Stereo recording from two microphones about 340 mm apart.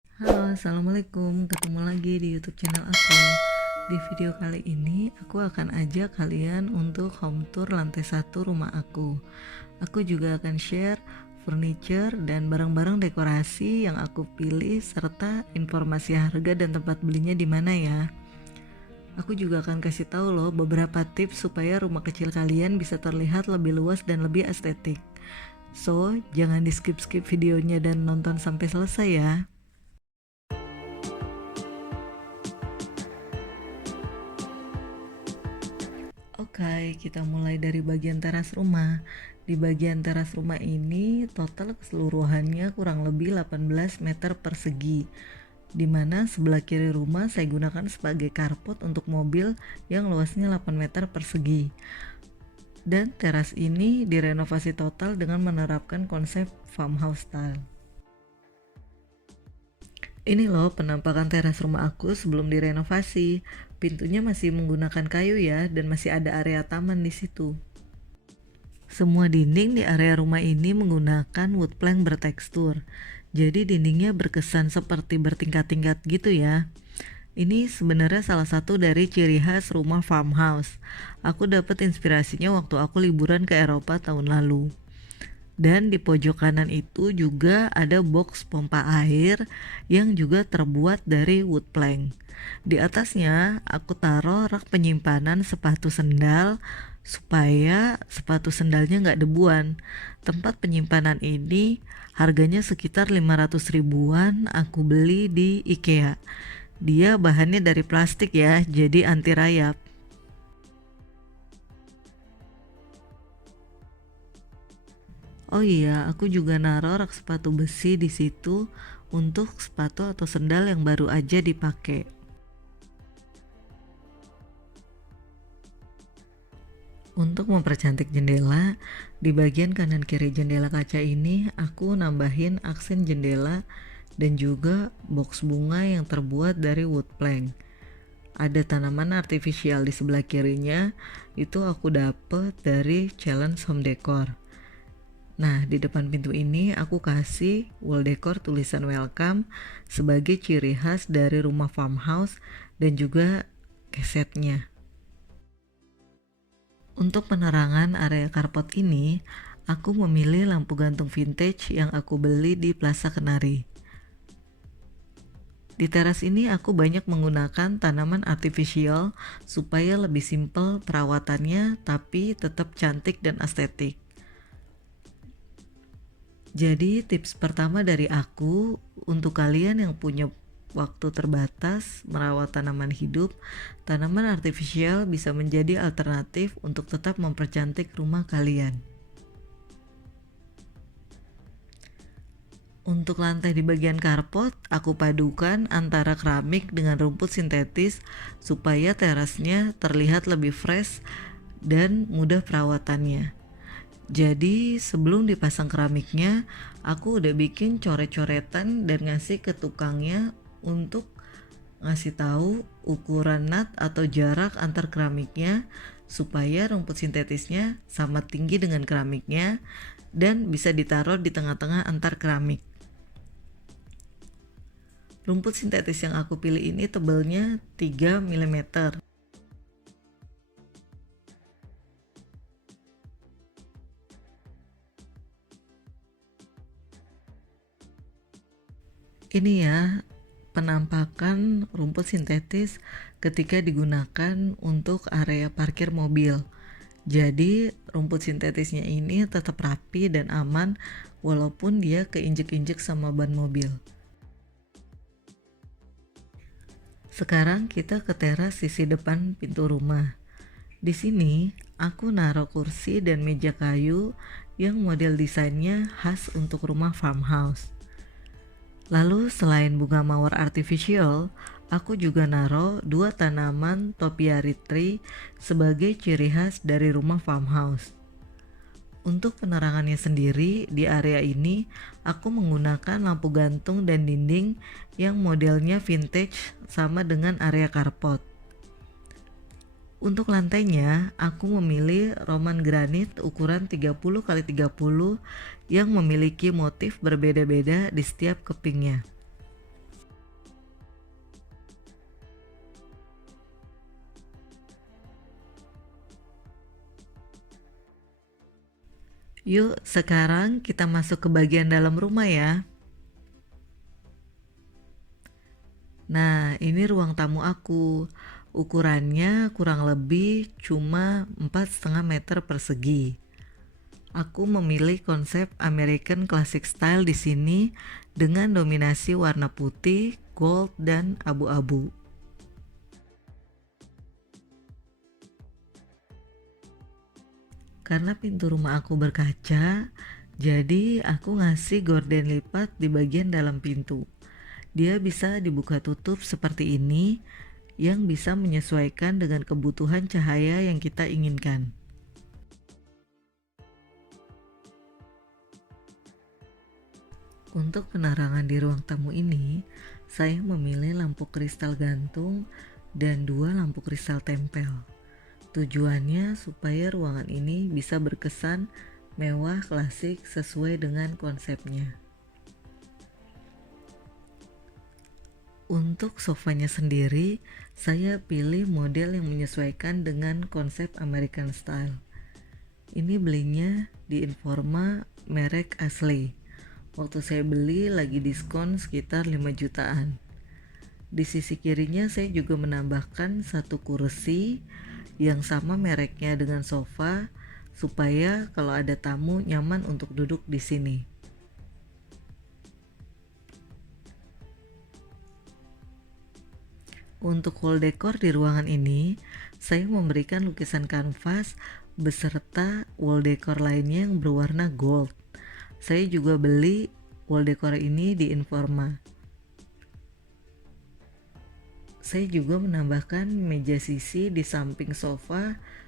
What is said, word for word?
Halo, assalamualaikum. Ketemu lagi di YouTube channel aku. Di video kali ini aku akan ajak kalian untuk home tour lantai satu rumah aku. Aku juga akan share furniture dan barang-barang dekorasi yang aku pilih serta informasi harga dan tempat belinya di mana ya. Aku juga akan kasih tahu loh beberapa tips supaya rumah kecil kalian bisa terlihat lebih luas dan lebih estetik. So, jangan di skip-skip videonya dan nonton sampai selesai ya. Oke, kita mulai dari bagian teras rumah. Di bagian teras rumah ini total keseluruhannya kurang lebih delapan belas meter persegi, dimana sebelah kiri rumah saya gunakan sebagai carport untuk mobil yang luasnya delapan meter persegi. Dan teras ini direnovasi total dengan menerapkan konsep farmhouse style. Ini loh penampakan teras rumah aku sebelum direnovasi. Pintunya masih menggunakan kayu ya, dan masih ada area taman di situ. Semua dinding di area rumah ini menggunakan wood plank bertekstur. Jadi dindingnya berkesan seperti bertingkat-tingkat gitu ya. Ini sebenarnya salah satu dari ciri khas rumah farmhouse. Aku dapat inspirasinya waktu aku liburan ke Eropa tahun lalu. Dan di pojok kanan itu juga ada box pompa air yang juga terbuat dari wood plank. Di atasnya aku taruh rak penyimpanan sepatu sendal supaya sepatu sendalnya nggak debuan. Tempat penyimpanan ini harganya sekitar lima ratus ribuan, aku beli di IKEA. Dia bahannya dari plastik ya, jadi anti rayap. Oh iya, aku juga naruh rak sepatu besi di situ untuk sepatu atau sendal yang baru aja dipakai. Untuk mempercantik jendela, di bagian kanan kiri jendela kaca ini aku nambahin aksen jendela dan juga box bunga yang terbuat dari wood plank. Ada tanaman artifisial di sebelah kirinya, itu aku dapet dari Challenge Home Decor. Nah, di depan pintu ini aku kasih wall decor tulisan welcome sebagai ciri khas dari rumah farmhouse dan juga kesetnya. Untuk penerangan area carport ini, aku memilih lampu gantung vintage yang aku beli di Plaza Kenari. Di teras ini aku banyak menggunakan tanaman artifisial supaya lebih simpel perawatannya tapi tetap cantik dan estetik. Jadi tips pertama dari aku untuk kalian yang punya waktu terbatas merawat tanaman hidup, tanaman artifisial bisa menjadi alternatif untuk tetap mempercantik rumah kalian. Untuk lantai di bagian carport, aku padukan antara keramik dengan rumput sintetis supaya terasnya terlihat lebih fresh dan mudah perawatannya. Jadi sebelum dipasang keramiknya, aku udah bikin coret-coretan dan ngasih ke tukangnya untuk ngasih tahu ukuran nut atau jarak antar keramiknya supaya rumput sintetisnya sama tinggi dengan keramiknya dan bisa ditaruh di tengah-tengah antar keramik. Rumput sintetis yang aku pilih ini tebalnya tiga milimeter. Ini ya, penampakan rumput sintetis ketika digunakan untuk area parkir mobil. Jadi rumput sintetisnya ini tetap rapi dan aman walaupun dia keinjek-injek sama ban mobil. Sekarang kita ke teras sisi depan pintu rumah. Di sini aku naruh kursi dan meja kayu yang model desainnya khas untuk rumah farmhouse. Lalu selain bunga mawar artificial, aku juga naruh dua tanaman topiary tree sebagai ciri khas dari rumah farmhouse. Untuk penerangannya sendiri di area ini, aku menggunakan lampu gantung dan dinding yang modelnya vintage sama dengan area carport. Untuk lantainya, aku memilih Roman granit ukuran tiga puluh kali tiga puluh yang memiliki motif berbeda-beda di setiap kepingnya. Yuk, sekarang kita masuk ke bagian dalam rumah ya. Nah, ini ruang tamu aku. Ukurannya kurang lebih cuma empat koma lima meter persegi. Aku memilih konsep American Classic Style di sini dengan dominasi warna putih, gold, dan abu-abu. Karena pintu rumah aku berkaca, jadi aku ngasih gorden lipat di bagian dalam pintu. Dia bisa dibuka tutup seperti ini, yang bisa menyesuaikan dengan kebutuhan cahaya yang kita inginkan. Untuk penerangan di ruang tamu ini, saya memilih lampu kristal gantung dan dua lampu kristal tempel. Tujuannya supaya ruangan ini bisa berkesan mewah klasik sesuai dengan konsepnya. Untuk sofanya sendiri, saya pilih model yang menyesuaikan dengan konsep American Style. Ini belinya di Informa merek Ashley. Waktu saya beli lagi diskon sekitar lima jutaan. Di sisi kirinya saya juga menambahkan satu kursi yang sama mereknya dengan sofa supaya kalau ada tamu nyaman untuk duduk di sini. Untuk wall decor di ruangan ini, saya memberikan lukisan kanvas beserta wall decor lainnya yang berwarna gold. Saya juga beli wall decor ini di Informa. Saya juga menambahkan meja sisi di samping sofa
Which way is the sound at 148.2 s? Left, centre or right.
Right.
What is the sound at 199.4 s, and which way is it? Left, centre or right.
Speech, right.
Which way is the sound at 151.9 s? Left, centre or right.
Right.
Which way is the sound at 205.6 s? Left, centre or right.
Right.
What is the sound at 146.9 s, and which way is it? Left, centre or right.
Speech, right.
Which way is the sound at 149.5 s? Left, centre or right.
Right.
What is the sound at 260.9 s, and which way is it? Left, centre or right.
Speech, right.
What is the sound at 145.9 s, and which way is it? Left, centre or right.
Speech, right.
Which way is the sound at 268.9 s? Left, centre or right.
Right.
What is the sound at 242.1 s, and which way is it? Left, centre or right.
Speech, right.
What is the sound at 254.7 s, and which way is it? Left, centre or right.
Music, centre.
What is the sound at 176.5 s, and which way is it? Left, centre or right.
Speech, right.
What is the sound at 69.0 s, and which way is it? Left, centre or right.
Speech, right.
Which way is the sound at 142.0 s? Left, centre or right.
Right.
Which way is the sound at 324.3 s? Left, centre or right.
Right.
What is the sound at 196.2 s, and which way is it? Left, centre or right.
Speech, right.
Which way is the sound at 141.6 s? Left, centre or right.
Right.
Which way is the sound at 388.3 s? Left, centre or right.
Right.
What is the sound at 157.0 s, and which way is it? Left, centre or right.
Speech, right.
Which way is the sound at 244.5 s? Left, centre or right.
Right.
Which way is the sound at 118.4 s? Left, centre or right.
Right.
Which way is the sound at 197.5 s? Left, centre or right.
Right.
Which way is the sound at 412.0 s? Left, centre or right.
Right.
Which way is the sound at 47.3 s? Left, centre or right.
Right.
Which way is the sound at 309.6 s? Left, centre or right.
Right.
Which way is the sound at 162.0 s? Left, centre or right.
Right.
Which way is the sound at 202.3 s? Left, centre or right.
Right.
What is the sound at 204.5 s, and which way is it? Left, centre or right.
Speech, right.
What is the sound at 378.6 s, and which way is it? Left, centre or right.
Speech, right.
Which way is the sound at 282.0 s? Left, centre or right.
Right.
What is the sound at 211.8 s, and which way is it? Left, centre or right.
Speech, right.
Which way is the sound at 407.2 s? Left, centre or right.
Right.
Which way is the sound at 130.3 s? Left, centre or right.
Right.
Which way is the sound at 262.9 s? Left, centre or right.
Right.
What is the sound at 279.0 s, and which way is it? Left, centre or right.
Speech, right.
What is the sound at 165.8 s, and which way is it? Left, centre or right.
Speech, right.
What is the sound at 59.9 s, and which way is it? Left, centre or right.
Speech, right.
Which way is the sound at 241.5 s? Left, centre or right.
Right.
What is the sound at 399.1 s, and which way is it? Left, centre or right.
Speech, right.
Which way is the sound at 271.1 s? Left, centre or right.
Right.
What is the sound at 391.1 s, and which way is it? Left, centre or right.
Speech, right.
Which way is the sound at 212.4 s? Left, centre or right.
Right.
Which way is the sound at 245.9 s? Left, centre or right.
Right.